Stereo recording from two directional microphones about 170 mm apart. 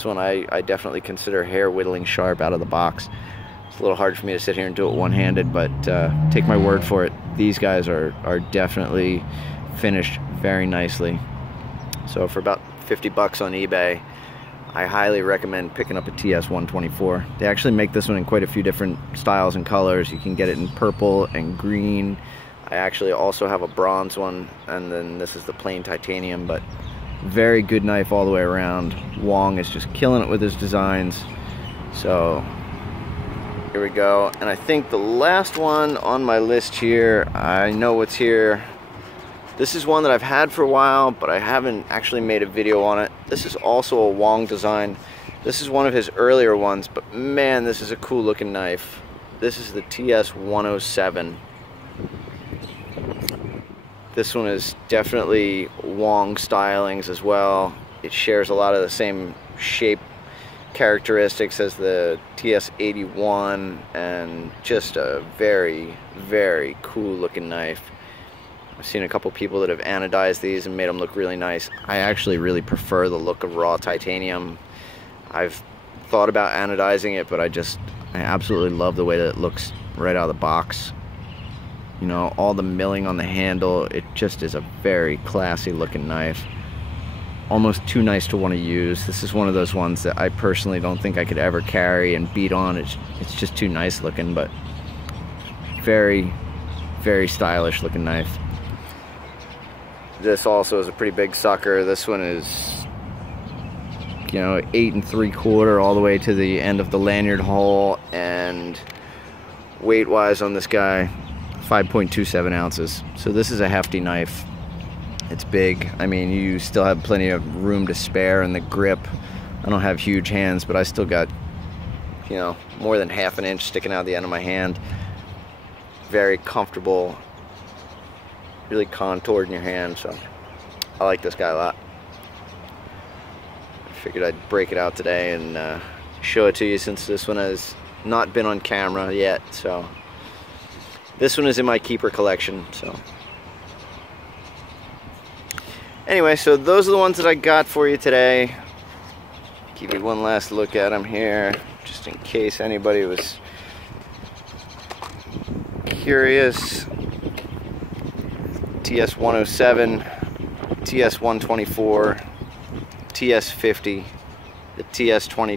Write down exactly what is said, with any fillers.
This one I, I definitely consider hair whittling sharp out of the box. It's a little hard for me to sit here and do it one-handed, but uh, take my word for it. These guys are, are definitely finished very nicely. So for about fifty bucks on eBay, I highly recommend picking up a T S one twenty-four. They actually make this one in quite a few different styles and colors. You can get it in purple and green. I actually also have a bronze one, and then this is the plain titanium, but very good knife all the way around. Wong is just killing it with his designs. So here we go. And I think the last one on my list here, I know what's here. This is one that I've had for a while, but I haven't actually made a video on it. This is also a Wong design. This is one of his earlier ones, but man, this is a cool looking knife. This is the T S one oh seven. This one is definitely Wong stylings as well. It shares a lot of the same shape characteristics as the T S eighty-one, and just a very, very cool looking knife. I've seen a couple people that have anodized these and made them look really nice. I actually really prefer the look of raw titanium. I've thought about anodizing it, but I just, I absolutely love the way that it looks right out of the box. You know, all the milling on the handle, it just is a very classy looking knife. Almost too nice to want to use. This is one of those ones that I personally don't think I could ever carry and beat on. It's, it's just too nice looking, but very, very stylish looking knife. This also is a pretty big sucker. This one is, you know, eight and three quarter all the way to the end of the lanyard hole, and weight wise on this guy, five point two seven ounces. So this is a hefty knife. It's big. I mean, you still have plenty of room to spare in the grip. I don't have huge hands, but I still got, you know, more than half an inch sticking out the end of my hand. Very comfortable, really contoured in your hand, so I like this guy a lot. I figured I'd break it out today and uh, show it to you, since this one has not been on camera yet. So this one is in my keeper collection. So anyway, so those are the ones that I got for you today. Give you one last look at them here, just in case anybody was curious. T S one oh seven, T S one twenty-four, T S fifty, the T S twenty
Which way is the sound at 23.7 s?
10° left (ahead or behind).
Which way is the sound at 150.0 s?
Centre (ahead or behind).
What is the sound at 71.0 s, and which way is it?
Speech, 5° left (ahead or behind).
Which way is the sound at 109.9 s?
5° left (ahead or behind).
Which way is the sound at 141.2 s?
5° left (ahead or behind).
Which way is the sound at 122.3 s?
10° left (ahead or behind).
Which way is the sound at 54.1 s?
5° left (ahead or behind).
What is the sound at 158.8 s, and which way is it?
Speech, centre (ahead or behind).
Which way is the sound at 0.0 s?
10° left (ahead or behind).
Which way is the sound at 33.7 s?
10° left (ahead or behind).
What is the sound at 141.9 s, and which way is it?
Speech, 5° left (ahead or behind).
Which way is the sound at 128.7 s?
10° left (ahead or behind).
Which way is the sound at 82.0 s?
5° left (ahead or behind).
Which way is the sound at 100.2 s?
10° left (ahead or behind).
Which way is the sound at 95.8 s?
10° left (ahead or behind).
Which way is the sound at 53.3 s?
30° right (ahead or behind).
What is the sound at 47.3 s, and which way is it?
Speech, 5° left (ahead or behind).